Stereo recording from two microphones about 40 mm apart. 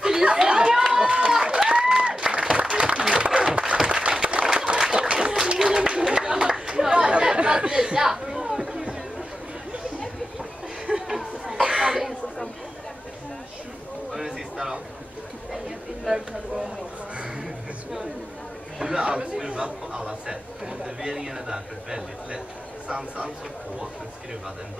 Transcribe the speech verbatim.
Vad är det sista då? Du är allt skruvat på alla sätt. Motiveringen är därför väldigt lätt. Sansan så på, men skruvad ändå.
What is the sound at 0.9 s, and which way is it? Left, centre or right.
Run, right.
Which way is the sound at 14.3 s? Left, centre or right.
Centre.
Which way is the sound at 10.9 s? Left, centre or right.
Right.